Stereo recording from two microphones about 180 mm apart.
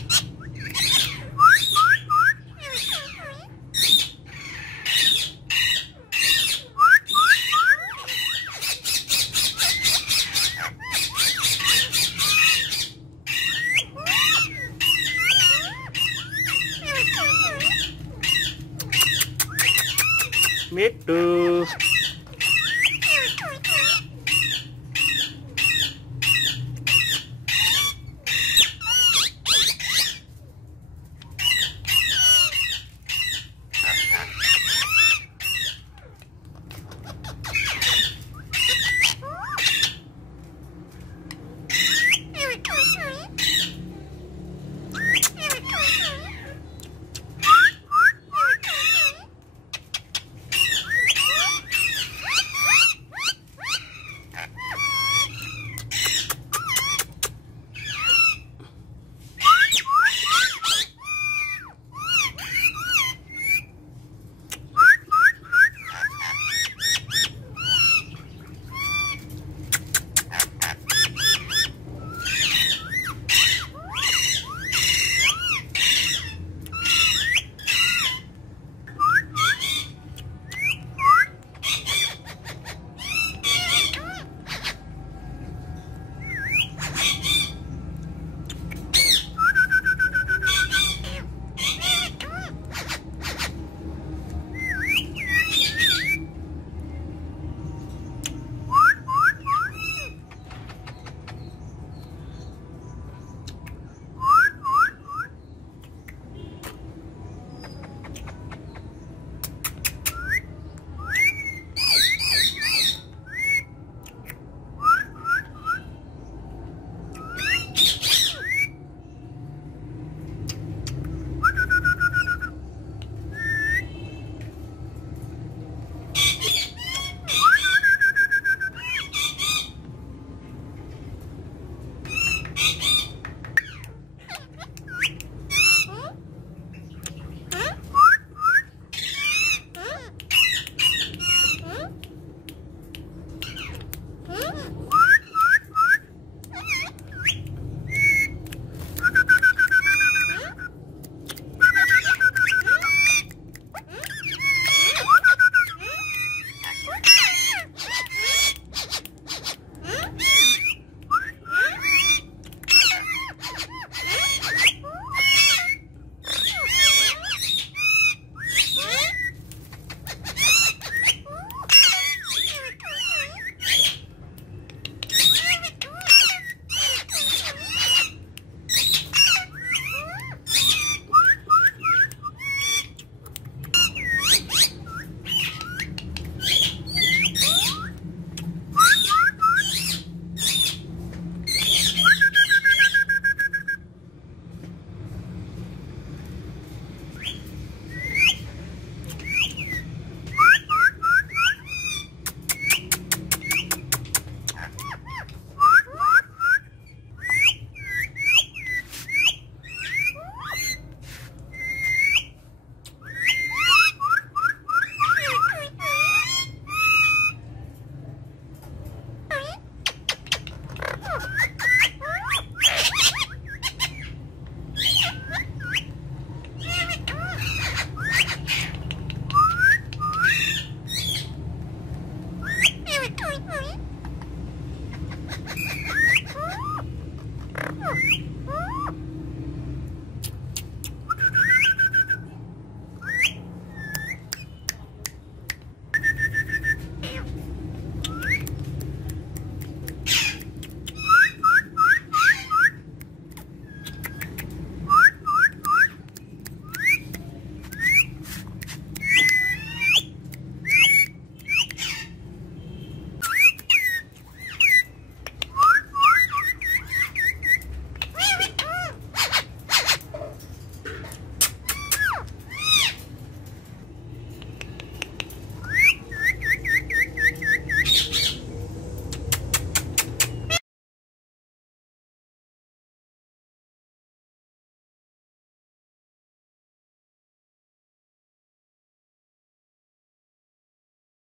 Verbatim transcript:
Mitu.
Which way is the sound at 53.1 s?
5° right (ahead or behind).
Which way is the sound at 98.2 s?
Centre (ahead or behind).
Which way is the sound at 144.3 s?
30° left (ahead or behind).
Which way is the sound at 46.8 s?
Centre (ahead or behind).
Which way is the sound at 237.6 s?
10° right (ahead or behind).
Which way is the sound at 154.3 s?
65° right (ahead or behind).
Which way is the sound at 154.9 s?
Centre (ahead or behind).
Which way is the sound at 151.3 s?
Centre (ahead or behind).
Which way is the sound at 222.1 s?
10° right (ahead or behind).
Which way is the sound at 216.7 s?
10° right (ahead or behind).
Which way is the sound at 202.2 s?
10° right (ahead or behind).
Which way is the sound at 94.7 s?
Centre (ahead or behind).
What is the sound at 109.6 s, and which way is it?
Cat, 10° left (ahead or behind).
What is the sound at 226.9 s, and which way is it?
Fowl, 15° right (ahead or behind).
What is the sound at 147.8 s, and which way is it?
Whistle, centre (ahead or behind).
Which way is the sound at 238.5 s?
5° right (ahead or behind).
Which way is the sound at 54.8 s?
20° left (ahead or behind).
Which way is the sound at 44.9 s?
5° right (ahead or behind).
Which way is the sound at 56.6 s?
20° left (ahead or behind).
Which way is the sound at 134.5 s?
Centre (ahead or behind).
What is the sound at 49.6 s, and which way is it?
Cat, 20° left (ahead or behind).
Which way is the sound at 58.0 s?
25° left (ahead or behind).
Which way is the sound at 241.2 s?
30° right (ahead or behind).